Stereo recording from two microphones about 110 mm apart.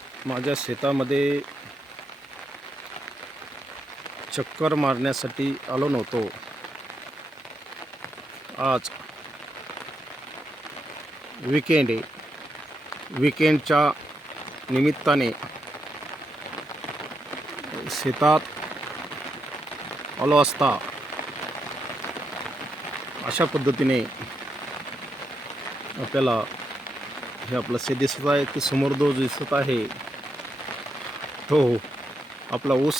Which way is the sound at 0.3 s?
10° right (ahead or behind).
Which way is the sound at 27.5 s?
Centre (ahead or behind).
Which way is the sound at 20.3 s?
10° right (ahead or behind).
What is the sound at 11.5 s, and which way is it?
Speech, 5° right (ahead or behind).